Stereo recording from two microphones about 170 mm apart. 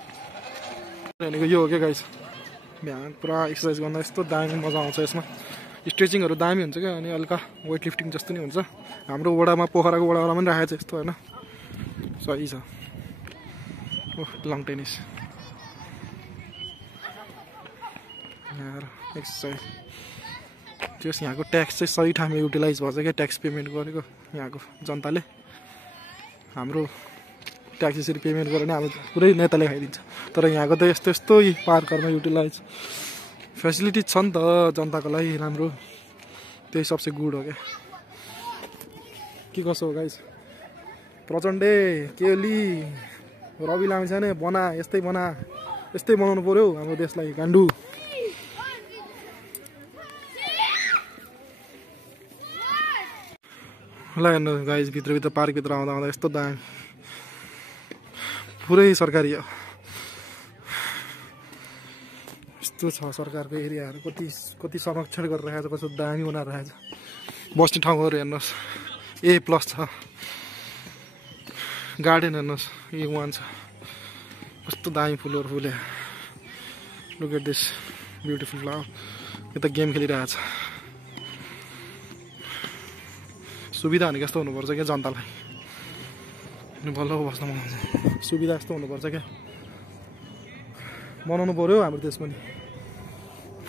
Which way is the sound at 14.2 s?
5° left (ahead or behind).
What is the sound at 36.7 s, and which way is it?
Speech, 20° left (ahead or behind).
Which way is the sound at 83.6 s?
10° left (ahead or behind).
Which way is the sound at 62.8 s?
45° left (ahead or behind).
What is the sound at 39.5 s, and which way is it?
Speech, 30° left (ahead or behind).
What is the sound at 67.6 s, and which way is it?
Speech, 40° left (ahead or behind).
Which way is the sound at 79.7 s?
10° left (ahead or behind).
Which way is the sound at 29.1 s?
30° left (ahead or behind).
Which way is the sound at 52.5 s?
90° left.